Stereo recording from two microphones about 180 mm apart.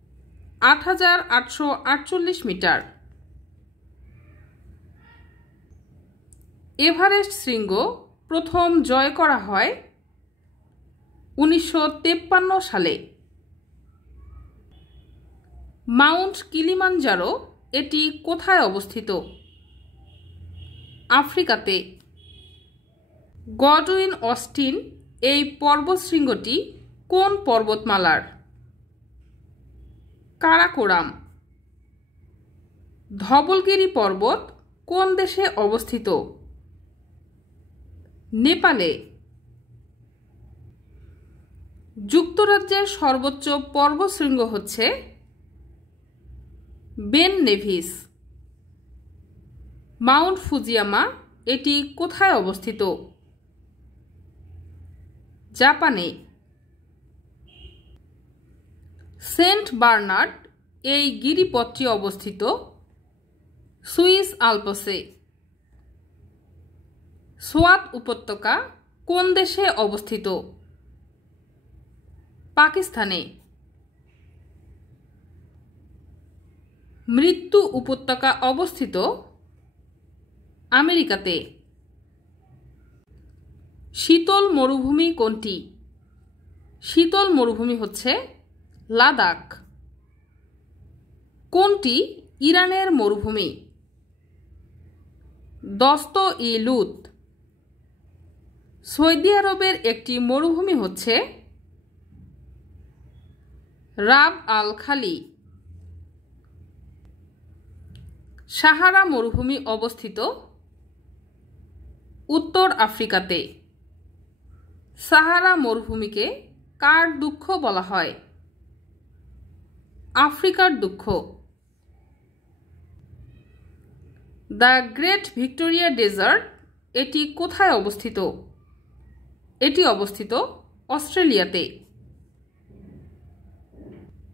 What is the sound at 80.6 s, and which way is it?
A woman's voice, 25° left (ahead or behind).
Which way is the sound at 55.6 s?
20° left (ahead or behind).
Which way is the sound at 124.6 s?
20° left (ahead or behind).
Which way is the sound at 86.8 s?
25° left (ahead or behind).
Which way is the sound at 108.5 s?
20° left (ahead or behind).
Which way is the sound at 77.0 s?
25° left (ahead or behind).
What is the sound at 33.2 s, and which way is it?
A woman's voice, 25° left (ahead or behind).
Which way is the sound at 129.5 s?
20° left (ahead or behind).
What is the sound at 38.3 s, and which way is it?
A woman's voice, 25° left (ahead or behind).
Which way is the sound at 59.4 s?
20° left (ahead or behind).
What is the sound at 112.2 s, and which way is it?
A woman's voice, 25° left (ahead or behind).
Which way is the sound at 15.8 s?
25° left (ahead or behind).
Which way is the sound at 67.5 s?
25° left (ahead or behind).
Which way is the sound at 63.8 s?
25° left (ahead or behind).